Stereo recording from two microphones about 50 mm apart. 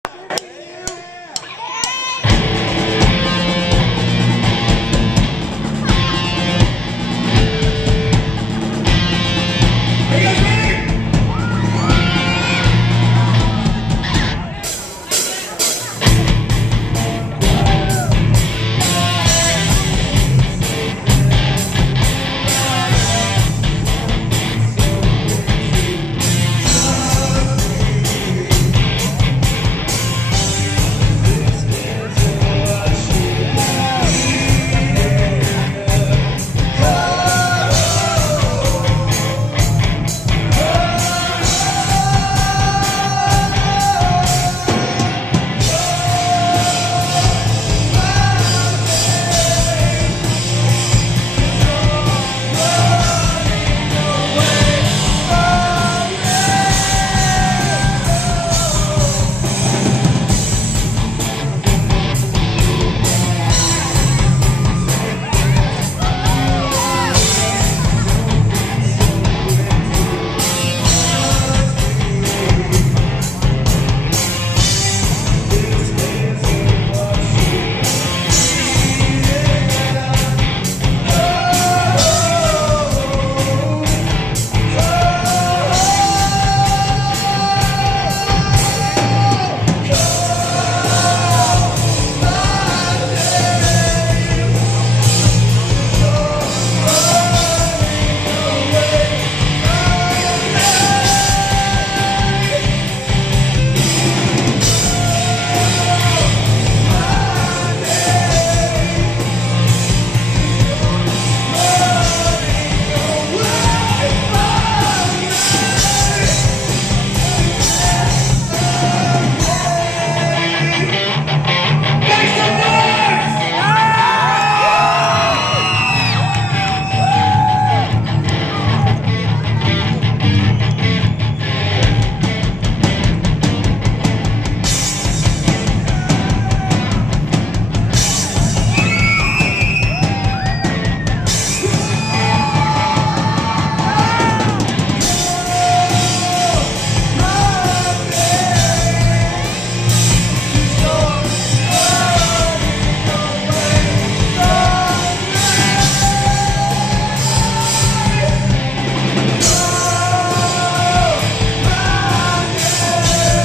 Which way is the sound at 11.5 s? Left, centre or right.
Centre.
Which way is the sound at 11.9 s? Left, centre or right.
Centre.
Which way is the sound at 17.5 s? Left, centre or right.
Centre.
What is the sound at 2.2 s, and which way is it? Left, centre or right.
Music, left.